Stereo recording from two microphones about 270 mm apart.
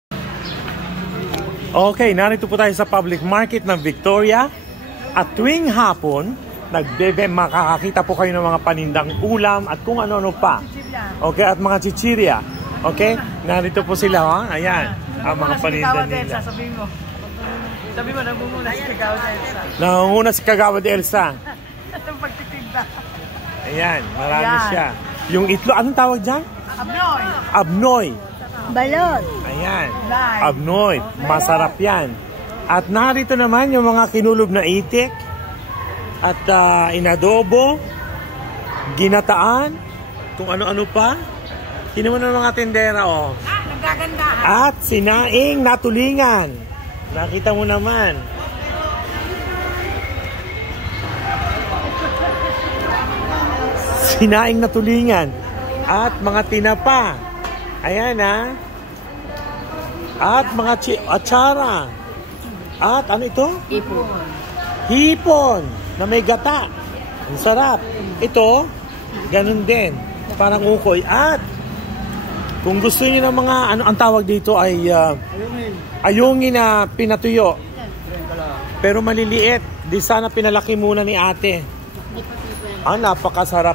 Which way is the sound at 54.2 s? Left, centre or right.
Centre.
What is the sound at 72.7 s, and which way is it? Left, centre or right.
Speech, centre.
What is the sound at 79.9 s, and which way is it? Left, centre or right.
Speech, centre.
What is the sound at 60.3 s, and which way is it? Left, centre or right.
Speech, left.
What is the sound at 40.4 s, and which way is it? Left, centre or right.
Speech, left.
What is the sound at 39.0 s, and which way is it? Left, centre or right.
A man's voice, centre.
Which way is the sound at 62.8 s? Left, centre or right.
Centre.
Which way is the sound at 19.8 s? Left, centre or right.
Centre.